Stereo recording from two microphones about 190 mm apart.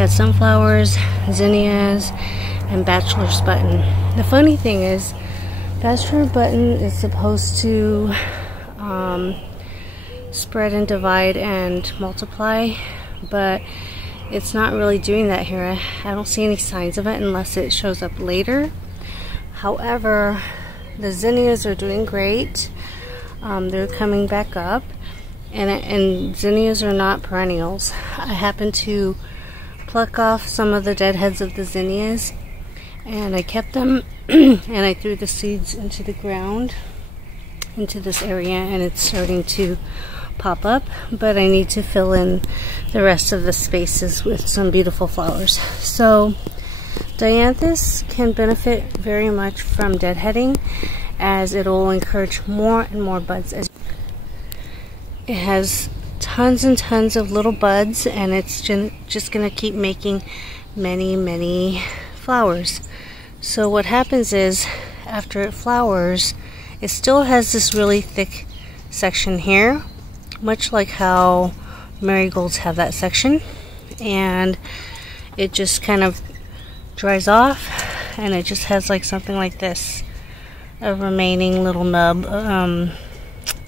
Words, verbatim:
Got sunflowers, zinnias, and bachelor's button. The funny thing is, bachelor button is supposed to um, spread and divide and multiply, but it's not really doing that here. I don't see any signs of it unless it shows up later. However, the zinnias are doing great. Um, they're coming back up, and, and zinnias are not perennials. I happen to pluck off some of the dead heads of the zinnias, and I kept them and I threw the seeds into the ground into this area, and it's starting to pop up, but I need to fill in the rest of the spaces with some beautiful flowers. So dianthus can benefit very much from deadheading, as it will encourage more and more buds. It has tons and tons of little buds, and it's just going to keep making many many flowers. So what happens is, after it flowers, it still has this really thick section here, much like how marigolds have that section, and it just kind of dries off, and it just has like something like this, a remaining little nub, um,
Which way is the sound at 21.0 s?
15° right (ahead or behind).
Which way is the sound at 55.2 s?
Centre (ahead or behind).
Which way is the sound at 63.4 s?
Centre (ahead or behind).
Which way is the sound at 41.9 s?
15° right (ahead or behind).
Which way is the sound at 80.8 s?
Centre (ahead or behind).